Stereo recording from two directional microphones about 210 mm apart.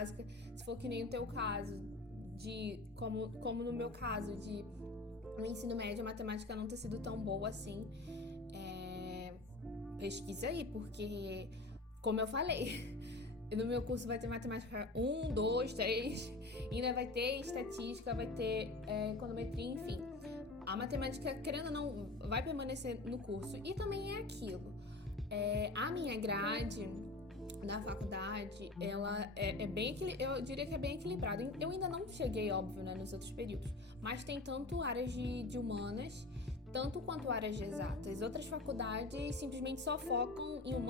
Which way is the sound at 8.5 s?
55° right (ahead or behind).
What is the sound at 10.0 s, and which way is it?
A woman's voice, 55° right (ahead or behind).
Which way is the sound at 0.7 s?
55° right (ahead or behind).